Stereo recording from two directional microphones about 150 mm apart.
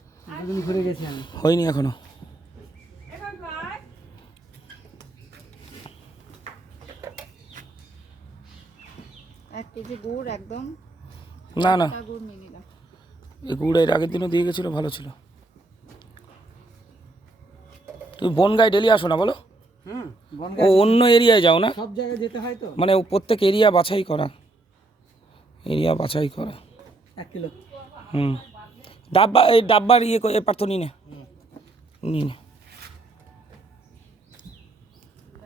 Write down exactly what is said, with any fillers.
ঘুরে গেছি আমি, হয়নি এখনো। এক কেজি গুড় একদম না না গুড় নিয়ে নিলাম। এই গুড় এর আগের দিনও দিয়ে গেছিল, ভালো ছিল। তুমি বনগাঁয় ডেলি আসো না বলো? হুম, ও অন্য এরিয়ায় যাও না? সব জায়গায় যেতে হয় তো, মানে প্রত্যেক এরিয়া বাছাই করা, এরিয়া বাছাই করা। এক কিলো হুম ডাব্বা, এই ডাব্বার ইয়ে এ পারতো নিনে নিনে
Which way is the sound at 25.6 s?
35° left (ahead or behind).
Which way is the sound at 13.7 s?
30° left (ahead or behind).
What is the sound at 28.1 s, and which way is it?
A man's voice, 40° left (ahead or behind).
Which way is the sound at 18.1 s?
35° left (ahead or behind).